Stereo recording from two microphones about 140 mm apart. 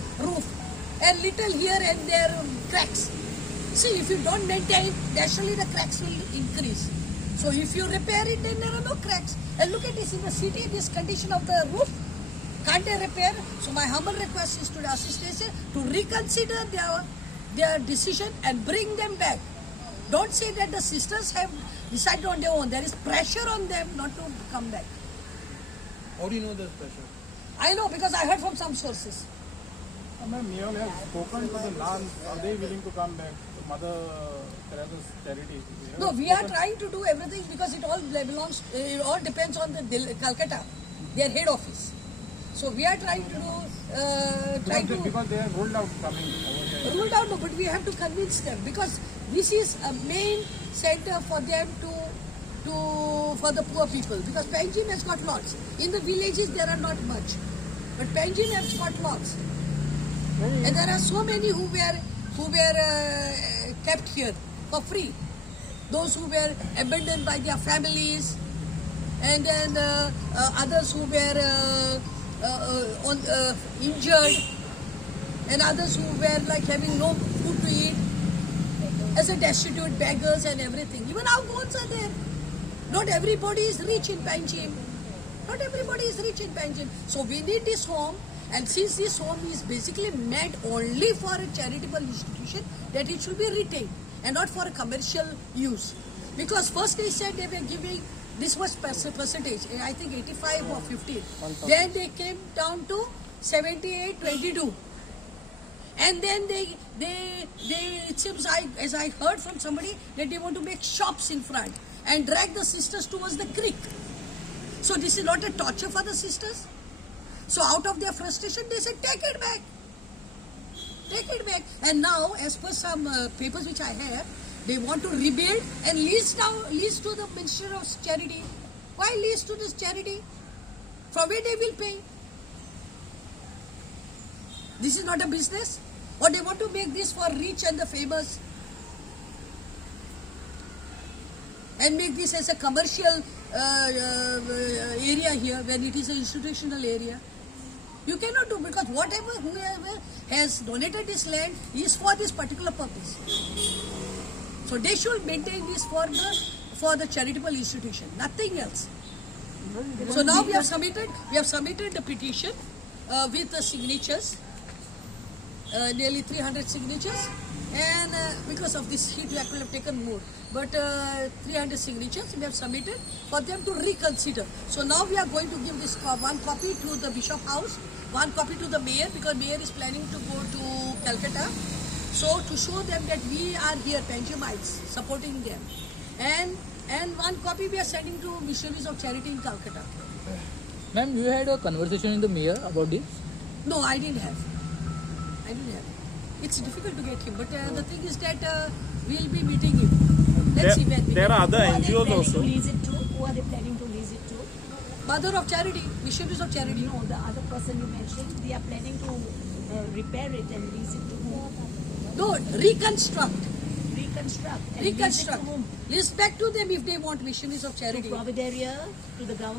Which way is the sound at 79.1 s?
25° right (ahead or behind).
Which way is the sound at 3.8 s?
20° right (ahead or behind).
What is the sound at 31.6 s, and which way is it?
A woman's voice, 25° right (ahead or behind).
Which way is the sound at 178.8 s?
20° right (ahead or behind).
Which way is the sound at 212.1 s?
20° right (ahead or behind).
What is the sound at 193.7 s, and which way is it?
Speech, 20° right (ahead or behind).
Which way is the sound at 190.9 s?
35° right (ahead or behind).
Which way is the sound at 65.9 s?
25° right (ahead or behind).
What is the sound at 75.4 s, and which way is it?
Speech, 25° right (ahead or behind).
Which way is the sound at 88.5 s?
25° right (ahead or behind).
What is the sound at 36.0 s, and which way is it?
A woman's voice, 25° right (ahead or behind).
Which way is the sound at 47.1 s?
25° right (ahead or behind).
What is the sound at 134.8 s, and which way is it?
A woman's voice, 25° right (ahead or behind).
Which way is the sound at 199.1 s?
20° right (ahead or behind).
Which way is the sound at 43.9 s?
25° right (ahead or behind).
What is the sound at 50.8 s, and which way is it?
Speech, 25° right (ahead or behind).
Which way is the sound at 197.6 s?
20° right (ahead or behind).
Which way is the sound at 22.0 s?
20° right (ahead or behind).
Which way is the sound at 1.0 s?
20° right (ahead or behind).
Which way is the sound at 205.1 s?
20° right (ahead or behind).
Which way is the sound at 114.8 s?
20° right (ahead or behind).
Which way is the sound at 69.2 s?
25° right (ahead or behind).